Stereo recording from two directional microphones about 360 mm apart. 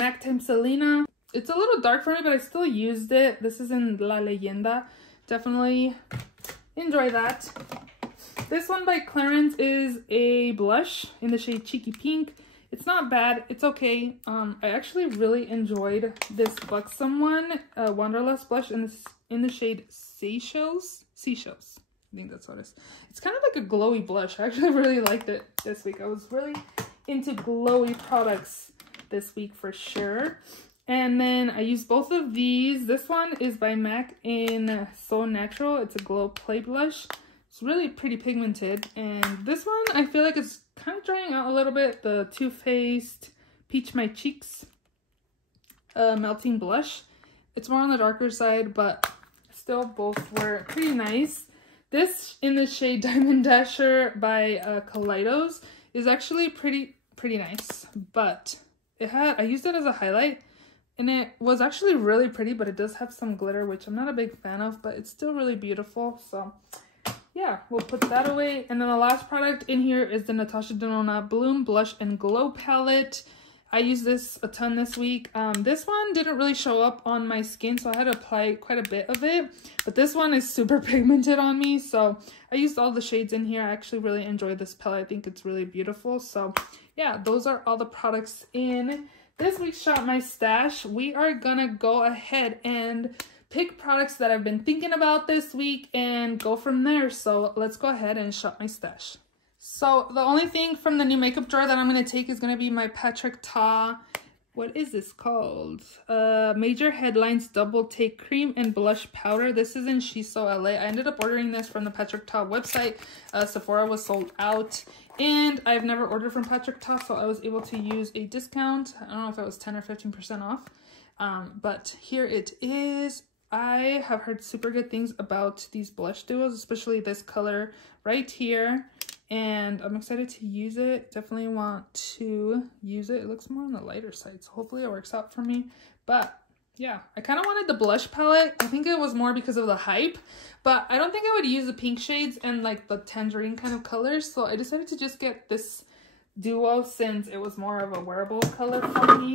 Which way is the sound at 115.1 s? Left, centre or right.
Centre.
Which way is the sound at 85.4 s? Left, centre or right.
Centre.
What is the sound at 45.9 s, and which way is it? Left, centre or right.
A woman's voice, centre.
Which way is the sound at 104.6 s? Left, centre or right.
Centre.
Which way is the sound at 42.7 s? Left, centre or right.
Centre.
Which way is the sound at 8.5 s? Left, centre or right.
Centre.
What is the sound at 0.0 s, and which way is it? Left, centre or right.
Speech, centre.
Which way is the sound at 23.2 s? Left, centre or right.
Centre.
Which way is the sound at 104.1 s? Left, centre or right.
Centre.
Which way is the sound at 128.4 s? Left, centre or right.
Centre.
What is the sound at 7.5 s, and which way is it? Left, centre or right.
Speech, centre.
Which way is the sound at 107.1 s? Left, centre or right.
Centre.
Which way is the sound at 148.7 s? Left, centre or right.
Centre.